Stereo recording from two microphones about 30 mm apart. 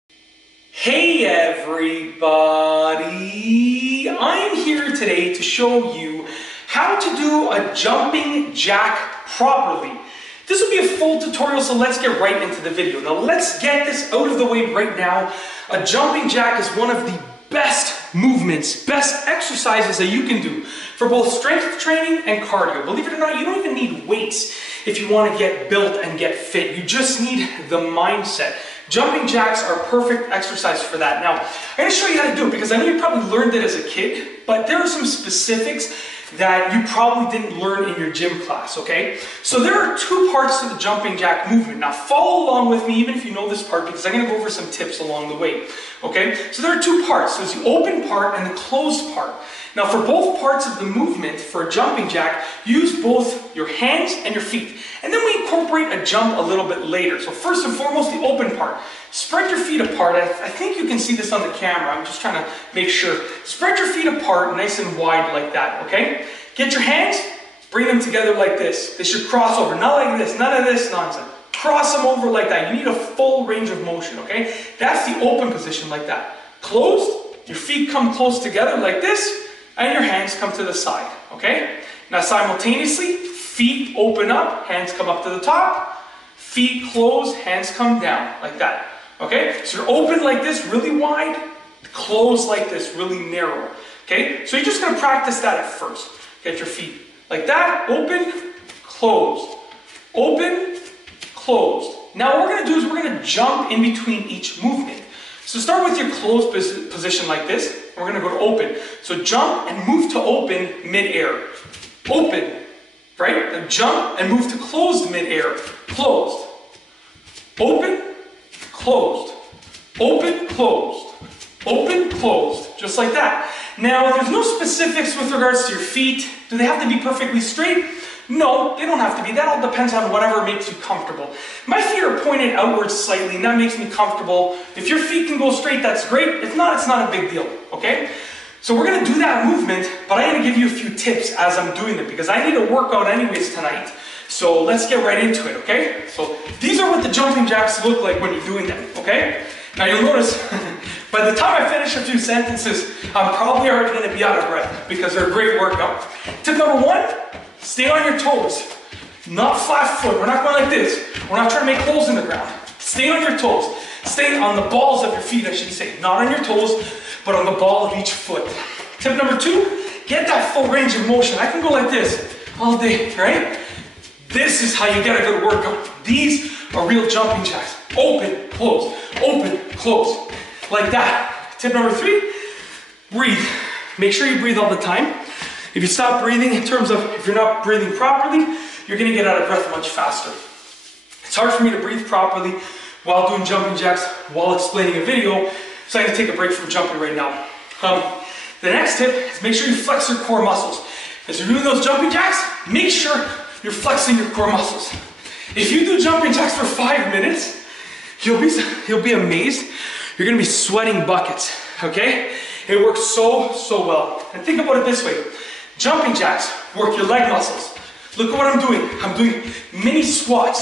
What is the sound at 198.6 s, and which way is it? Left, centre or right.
A man's voice, centre.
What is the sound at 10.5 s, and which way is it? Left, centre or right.
Speech, centre.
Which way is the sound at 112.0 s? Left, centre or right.
Centre.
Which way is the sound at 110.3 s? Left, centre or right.
Centre.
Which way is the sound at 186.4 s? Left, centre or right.
Centre.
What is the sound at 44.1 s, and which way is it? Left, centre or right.
Speech, centre.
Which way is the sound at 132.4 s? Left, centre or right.
Centre.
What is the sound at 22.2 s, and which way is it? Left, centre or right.
A man's voice, centre.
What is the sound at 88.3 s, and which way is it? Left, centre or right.
A woman's voice, centre.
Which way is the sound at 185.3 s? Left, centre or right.
Centre.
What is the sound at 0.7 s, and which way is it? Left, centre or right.
Speech, centre.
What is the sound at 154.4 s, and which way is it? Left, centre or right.
A man's voice, centre.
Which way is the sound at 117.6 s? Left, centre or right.
Centre.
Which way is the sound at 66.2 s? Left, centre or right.
Centre.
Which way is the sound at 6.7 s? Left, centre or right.
Centre.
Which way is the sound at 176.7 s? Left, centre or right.
Centre.